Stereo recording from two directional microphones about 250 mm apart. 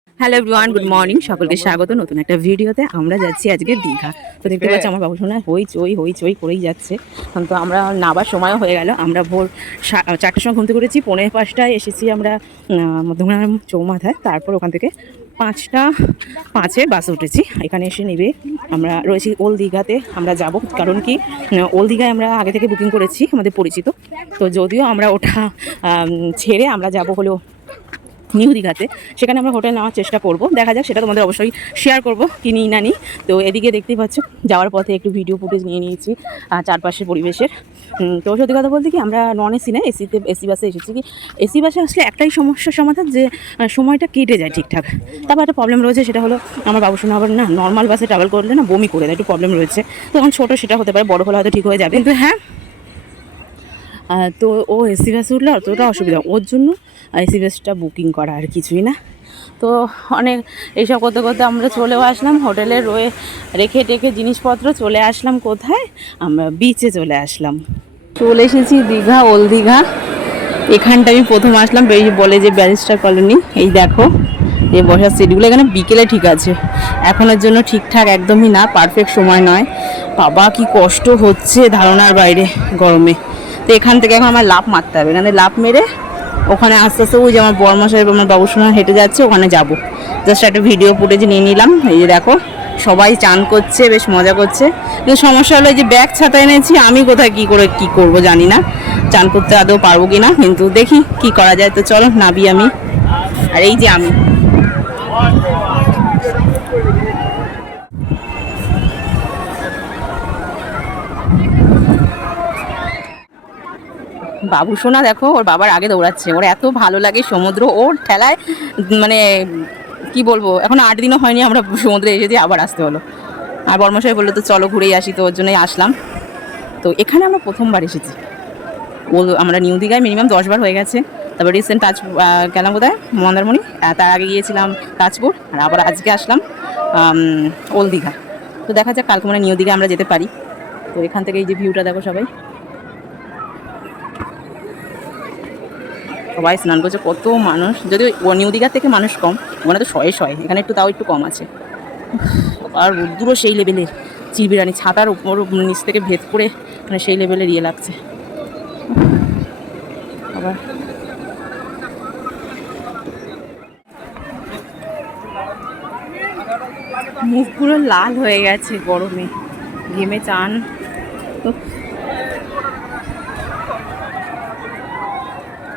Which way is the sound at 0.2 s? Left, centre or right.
Right.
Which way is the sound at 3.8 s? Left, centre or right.
Right.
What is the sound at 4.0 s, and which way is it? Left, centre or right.
Speech, right.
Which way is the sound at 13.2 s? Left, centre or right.
Right.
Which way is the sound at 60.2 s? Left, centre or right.
Centre.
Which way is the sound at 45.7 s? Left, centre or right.
Right.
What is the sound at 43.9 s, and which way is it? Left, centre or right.
Speech, right.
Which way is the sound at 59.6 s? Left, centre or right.
Centre.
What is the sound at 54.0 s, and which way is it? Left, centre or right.
Speech, right.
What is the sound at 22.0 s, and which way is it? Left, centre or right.
Speech, right.